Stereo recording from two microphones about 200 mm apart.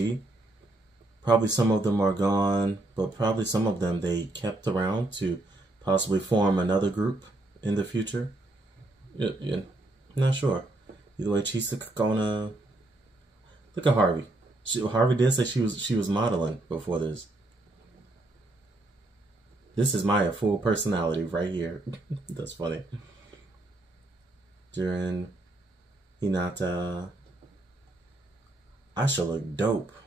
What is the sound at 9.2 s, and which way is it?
Speech, 25° right (ahead or behind).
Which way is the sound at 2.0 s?
20° right (ahead or behind).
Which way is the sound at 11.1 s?
20° right (ahead or behind).